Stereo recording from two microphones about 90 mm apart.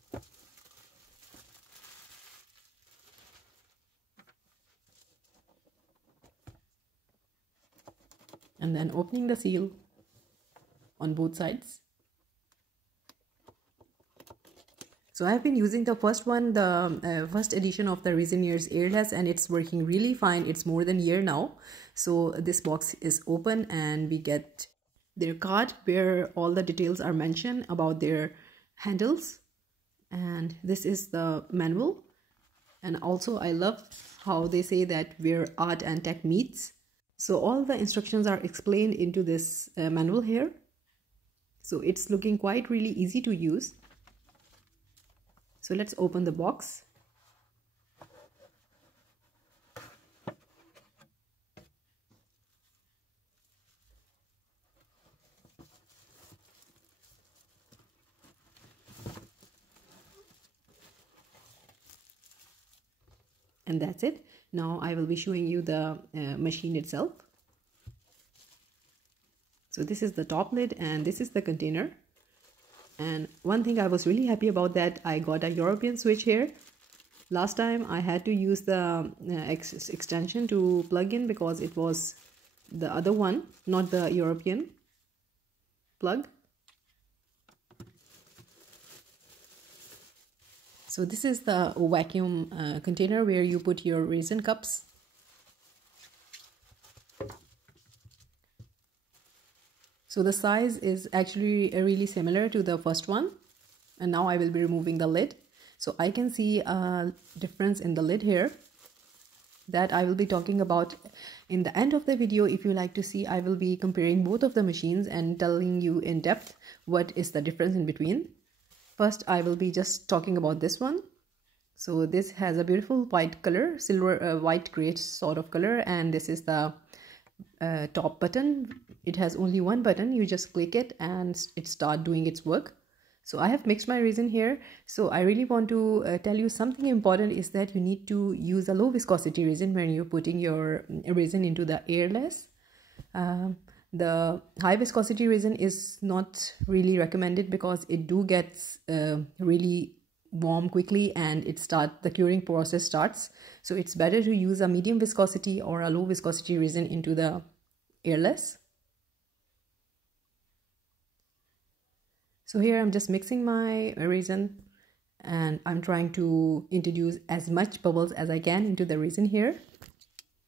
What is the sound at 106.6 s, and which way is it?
Speech, 50° right (ahead or behind).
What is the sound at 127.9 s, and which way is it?
A woman's voice, 35° right (ahead or behind).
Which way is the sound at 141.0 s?
50° right (ahead or behind).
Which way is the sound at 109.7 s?
50° right (ahead or behind).